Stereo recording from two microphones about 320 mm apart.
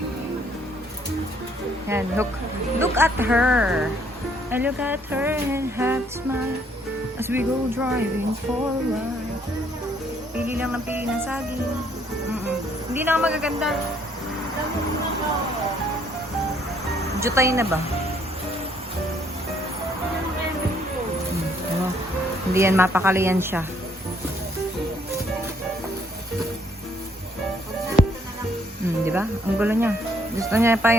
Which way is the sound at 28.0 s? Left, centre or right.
Left.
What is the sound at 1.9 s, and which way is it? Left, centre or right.
Music, centre.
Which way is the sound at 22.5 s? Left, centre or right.
Centre.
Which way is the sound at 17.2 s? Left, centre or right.
Centre.